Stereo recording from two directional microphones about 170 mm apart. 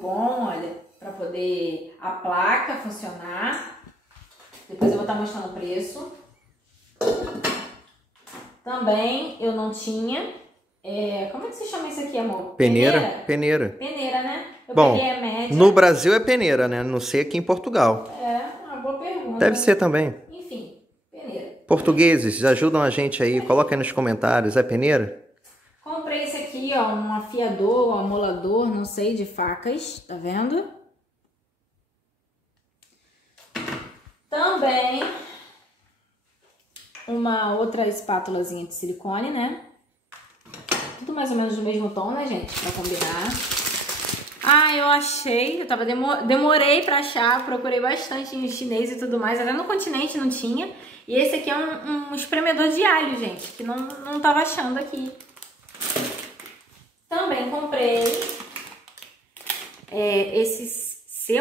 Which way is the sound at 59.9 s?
20° left (ahead or behind).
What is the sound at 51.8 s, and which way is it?
A woman's voice, 10° left (ahead or behind).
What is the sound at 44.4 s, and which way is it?
A woman's voice, 30° left (ahead or behind).